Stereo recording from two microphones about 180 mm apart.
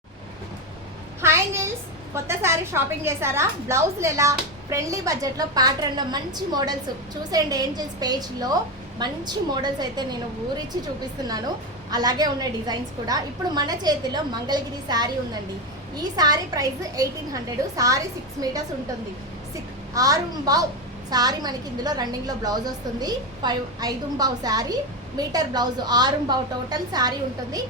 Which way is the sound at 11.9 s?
20° right (ahead or behind).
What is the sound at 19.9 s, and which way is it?
A woman's voice, 20° right (ahead or behind).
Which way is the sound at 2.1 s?
15° right (ahead or behind).